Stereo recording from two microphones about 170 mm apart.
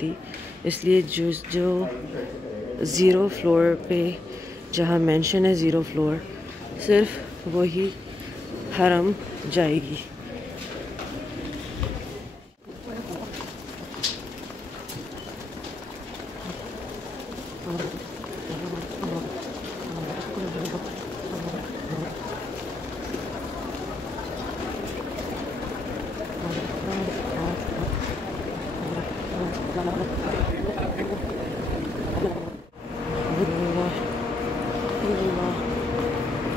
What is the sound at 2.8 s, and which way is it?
Speech, 20° right (ahead or behind).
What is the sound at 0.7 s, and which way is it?
Speech, 10° right (ahead or behind).